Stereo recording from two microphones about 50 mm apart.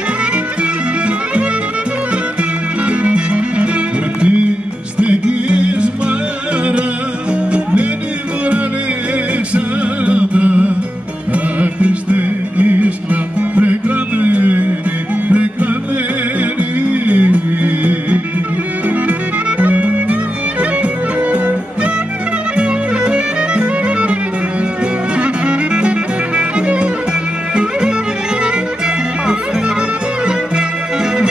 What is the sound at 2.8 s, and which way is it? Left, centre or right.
Music, right.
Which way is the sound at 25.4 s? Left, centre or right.
Right.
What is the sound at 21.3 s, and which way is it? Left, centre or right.
Music, right.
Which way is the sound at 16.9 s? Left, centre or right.
Right.